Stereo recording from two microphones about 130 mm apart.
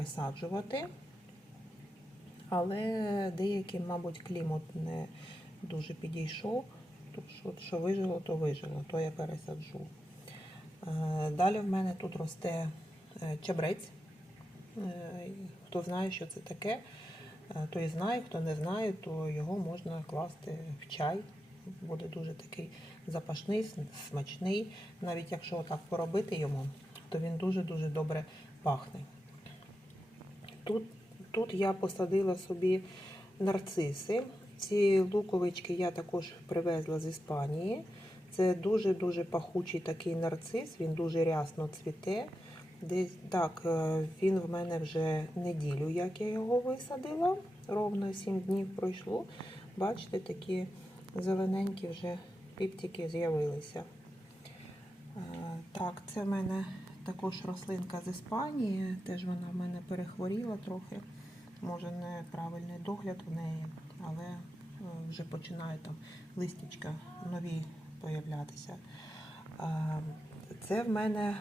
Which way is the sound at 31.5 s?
40° left (ahead or behind).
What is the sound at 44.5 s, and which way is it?
A woman's voice, 40° left (ahead or behind).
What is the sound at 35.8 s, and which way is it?
A woman's voice, 25° left (ahead or behind).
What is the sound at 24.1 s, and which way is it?
A woman's voice, 35° left (ahead or behind).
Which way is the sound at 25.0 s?
25° left (ahead or behind).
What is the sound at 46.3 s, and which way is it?
Speech, 15° left (ahead or behind).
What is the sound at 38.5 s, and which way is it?
A woman's voice, 20° left (ahead or behind).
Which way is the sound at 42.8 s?
30° left (ahead or behind).